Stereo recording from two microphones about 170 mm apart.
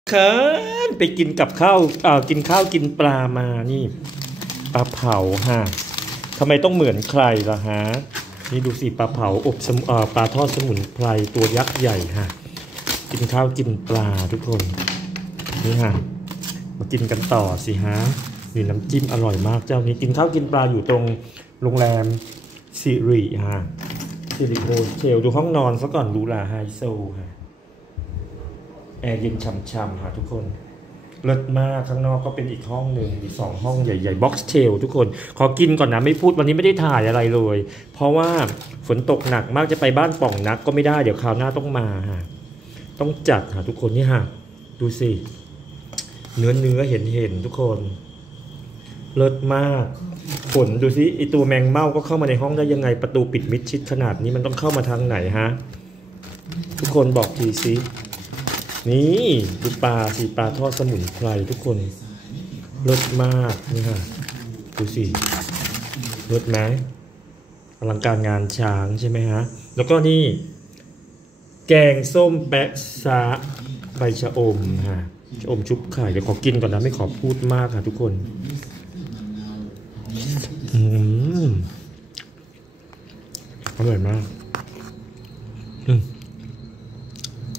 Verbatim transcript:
ค่ะไปกินกับข้าวเอ่อกินข้าวกินปลามานี่ปลาเผาฮะทำไมต้องเหมือนใครล่ะฮะนี่ดูสิปลาเผาอบสมุนเอ่อปลาทอดสมุนไพรตัวยักษ์ใหญ่ฮะกินข้าวกินปลาทุกคนนี่ฮะมากินกันต่อสิฮะมีน้ำจิ้มอร่อยมากเจ้านี้กินข้าวกินปลาอยู่ตรงโรงแรมสิริฮะสิริโฮเทลดูห้องนอนซะก่อนดูหราไฮโซฮะแอร์เย็นช่ำๆค่ะทุกคนเลิศมากข้างนอกก็เป็นอีกห้องหนึ่งมีสองห้องใหญ่ๆบ็อกซ์เทลทุกคนขอกินก่อนนะไม่พูดวันนี้ไม่ได้ถ่ายอะไรเลยเพราะว่าฝนตกหนักมากจะไปบ้านป่องนักก็ไม่ได้เดี๋ยวคราวหน้าต้องมาฮะต้องจัดค่ะทุกคนนี่ฮะดูสิเนื้อเนื้อเห็นเห็นทุกคนเลิศมากฝนดูสิไอตัวแมงเม่าก็เข้ามาในห้องได้ยังไงประตูปิดมิดชิดขนาดนี้มันต้องเข้ามาทางไหนฮะทุกคนบอกทีสินี่ดูปลาสิปลาทอดสมุนไพรทุกคนรสมากนี่ค่ะดูสิรสไหมอลังการงานช้างใช่ไหมฮะแล้วก็นี่แกงส้มแปะซะใบชะอมฮะชะอมชุบไข่เดี๋ยวขอกินก่อนนะไม่ขอพูดมากค่ะทุกคนอืมอร่อยมากอืม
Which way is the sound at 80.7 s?
Centre (ahead or behind).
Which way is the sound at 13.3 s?
Centre (ahead or behind).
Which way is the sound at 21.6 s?
20° right (ahead or behind).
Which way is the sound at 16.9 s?
15° right (ahead or behind).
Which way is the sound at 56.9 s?
Centre (ahead or behind).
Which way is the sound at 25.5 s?
Centre (ahead or behind).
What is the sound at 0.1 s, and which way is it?
Speech, 5° right (ahead or behind).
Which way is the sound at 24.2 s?
45° left (ahead or behind).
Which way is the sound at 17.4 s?
5° left (ahead or behind).